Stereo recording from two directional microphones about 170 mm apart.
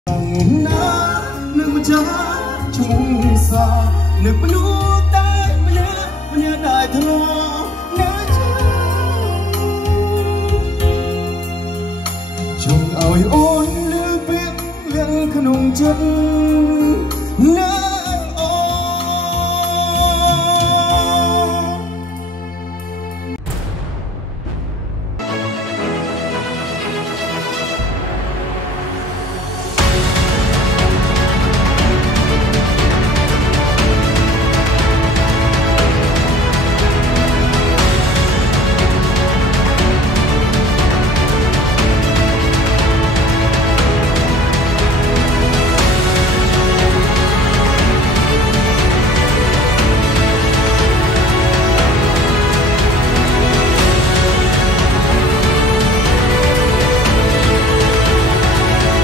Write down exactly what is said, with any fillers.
Nak menjadi cungsa, nak penutai menyat menyadai terang naja. Chung oi oi lebih yang kenung chân nang o.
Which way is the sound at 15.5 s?
20° left (ahead or behind).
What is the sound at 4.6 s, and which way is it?
Music, 35° left (ahead or behind).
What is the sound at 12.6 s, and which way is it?
Music, 25° left (ahead or behind).